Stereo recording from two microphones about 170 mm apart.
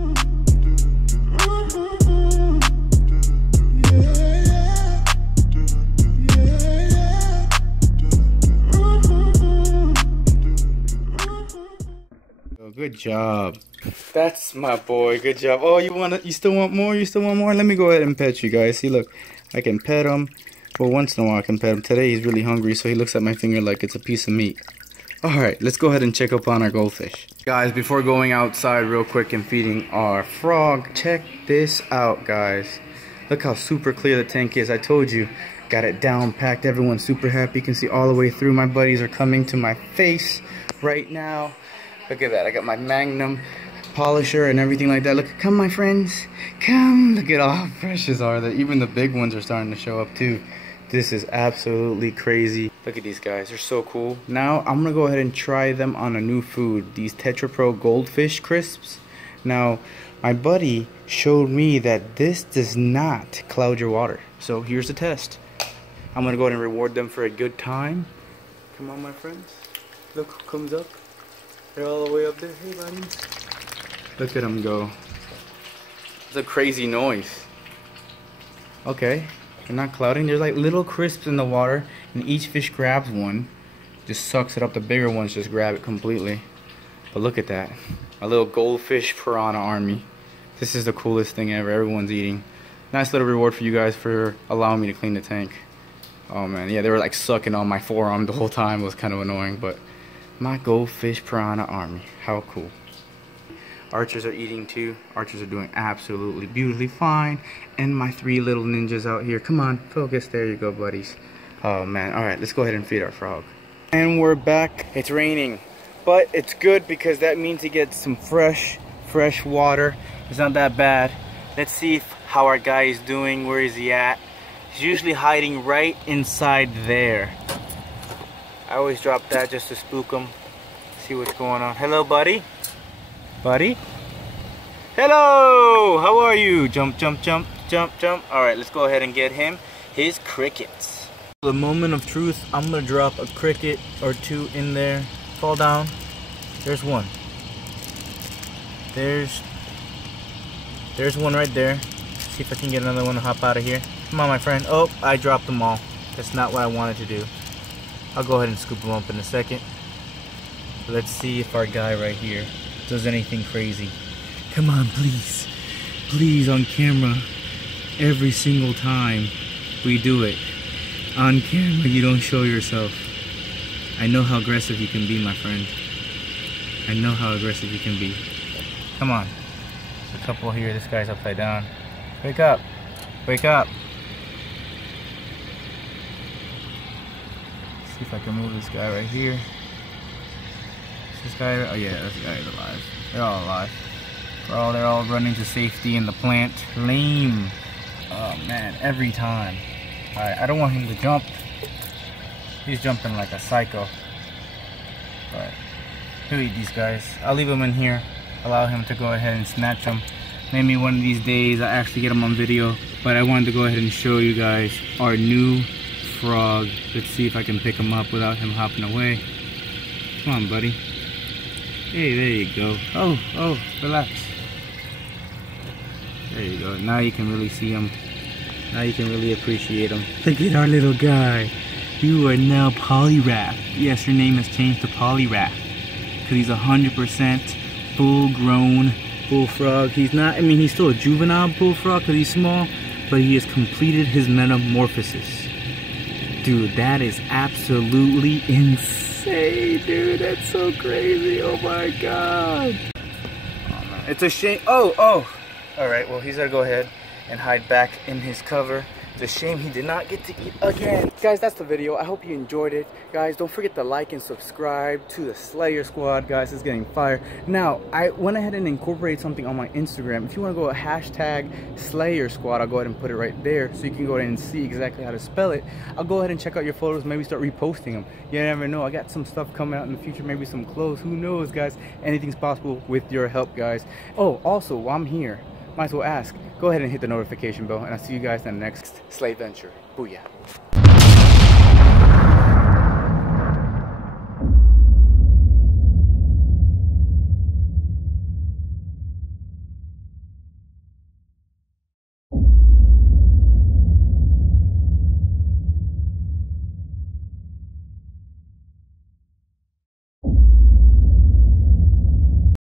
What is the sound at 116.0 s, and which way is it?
Speech, 10° right (ahead or behind).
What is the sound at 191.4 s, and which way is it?
Speech, 10° left (ahead or behind).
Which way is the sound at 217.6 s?
5° left (ahead or behind).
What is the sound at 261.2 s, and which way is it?
Speech, centre (ahead or behind).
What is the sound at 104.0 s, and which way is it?
Speech, 15° right (ahead or behind).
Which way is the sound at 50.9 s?
20° right (ahead or behind).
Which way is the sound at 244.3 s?
10° left (ahead or behind).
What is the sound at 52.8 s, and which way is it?
Speech, 5° right (ahead or behind).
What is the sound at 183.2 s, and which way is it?
Speech, 5° left (ahead or behind).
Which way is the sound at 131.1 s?
15° right (ahead or behind).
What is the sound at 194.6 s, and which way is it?
Speech, 10° left (ahead or behind).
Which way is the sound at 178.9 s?
5° left (ahead or behind).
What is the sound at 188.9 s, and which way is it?
Speech, 15° left (ahead or behind).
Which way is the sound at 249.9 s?
5° left (ahead or behind).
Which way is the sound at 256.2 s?
10° right (ahead or behind).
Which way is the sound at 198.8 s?
Centre (ahead or behind).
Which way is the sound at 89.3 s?
5° right (ahead or behind).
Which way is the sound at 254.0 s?
10° left (ahead or behind).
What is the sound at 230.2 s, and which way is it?
Speech, 5° left (ahead or behind).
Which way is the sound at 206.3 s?
5° left (ahead or behind).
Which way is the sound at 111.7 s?
Centre (ahead or behind).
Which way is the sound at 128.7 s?
5° right (ahead or behind).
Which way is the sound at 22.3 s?
5° right (ahead or behind).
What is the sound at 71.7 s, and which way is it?
Speech, 10° right (ahead or behind).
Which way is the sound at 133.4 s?
10° right (ahead or behind).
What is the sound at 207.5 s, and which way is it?
Speech, 15° left (ahead or behind).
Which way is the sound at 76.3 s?
5° right (ahead or behind).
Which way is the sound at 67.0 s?
5° right (ahead or behind).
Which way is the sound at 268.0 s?
15° left (ahead or behind).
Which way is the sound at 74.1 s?
Centre (ahead or behind).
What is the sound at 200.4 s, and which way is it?
Speech, centre (ahead or behind).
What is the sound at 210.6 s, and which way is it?
Speech, 5° left (ahead or behind).